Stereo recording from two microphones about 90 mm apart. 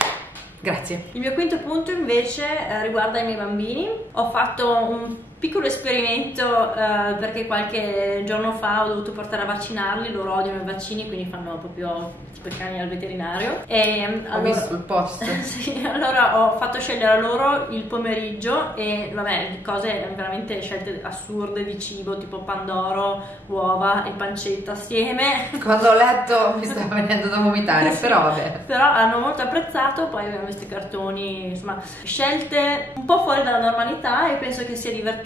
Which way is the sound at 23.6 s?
20° left (ahead or behind).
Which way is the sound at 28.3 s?
20° left (ahead or behind).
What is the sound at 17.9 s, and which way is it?
A woman's voice, 15° left (ahead or behind).